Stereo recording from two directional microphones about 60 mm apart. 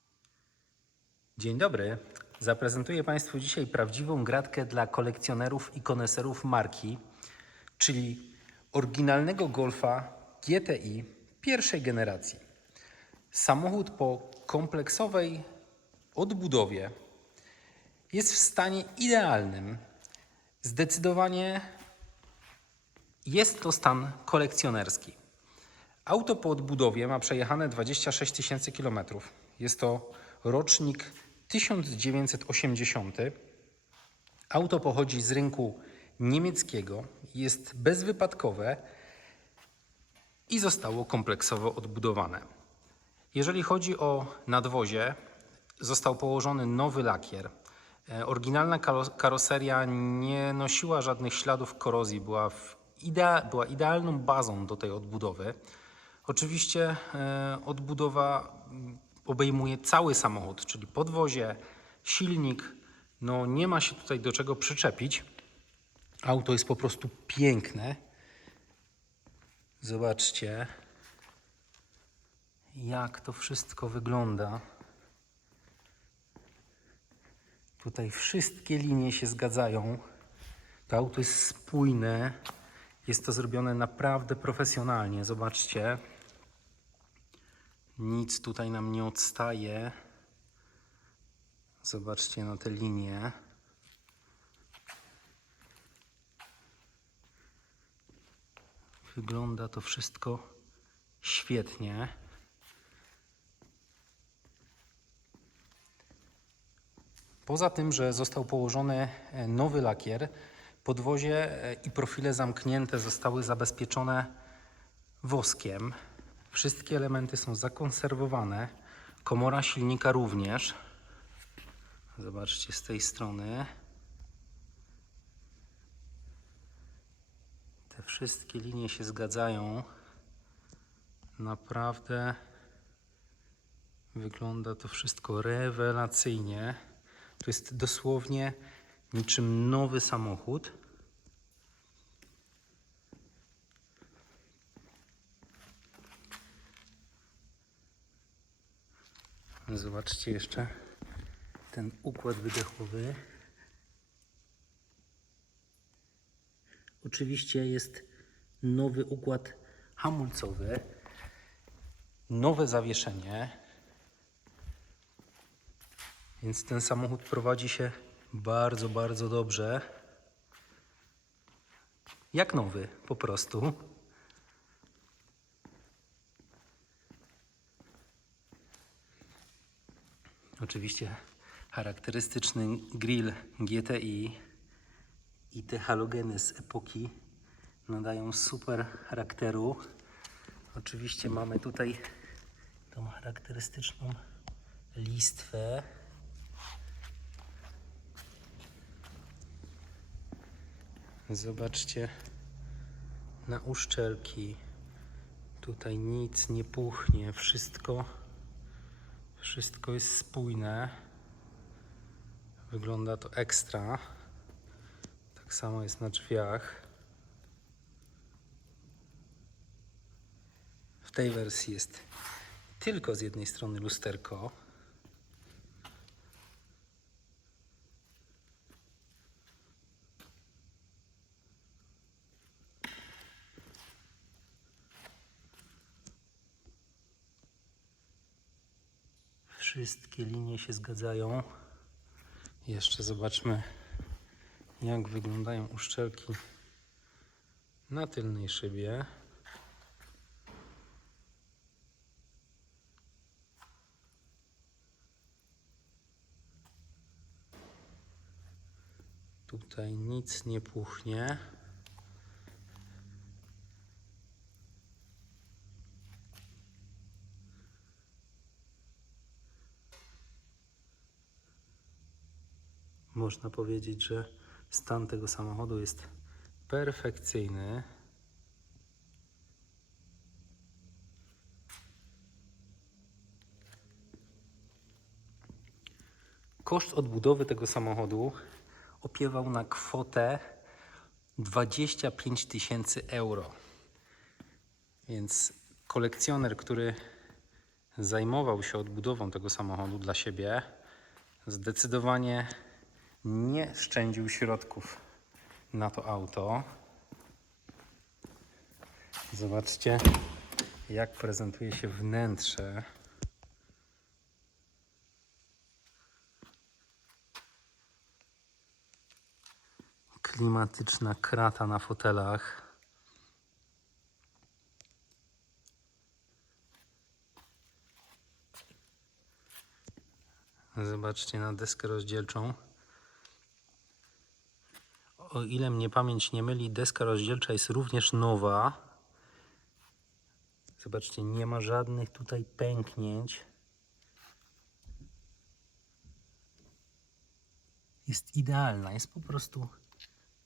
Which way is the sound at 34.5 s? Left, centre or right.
Centre.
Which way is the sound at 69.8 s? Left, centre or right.
Centre.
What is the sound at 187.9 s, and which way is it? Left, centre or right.
Speech, centre.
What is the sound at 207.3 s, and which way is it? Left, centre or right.
Speech, right.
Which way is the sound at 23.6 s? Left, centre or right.
Centre.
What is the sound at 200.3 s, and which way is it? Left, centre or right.
Walk, centre.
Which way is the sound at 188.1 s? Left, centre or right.
Right.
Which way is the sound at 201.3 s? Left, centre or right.
Centre.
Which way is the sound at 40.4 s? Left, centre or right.
Centre.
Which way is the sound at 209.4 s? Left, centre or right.
Right.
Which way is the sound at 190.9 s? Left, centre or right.
Centre.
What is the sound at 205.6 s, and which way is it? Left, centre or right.
Speech, centre.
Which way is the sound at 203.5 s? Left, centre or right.
Centre.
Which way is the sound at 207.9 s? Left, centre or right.
Right.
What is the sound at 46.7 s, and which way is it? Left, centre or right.
Speech, centre.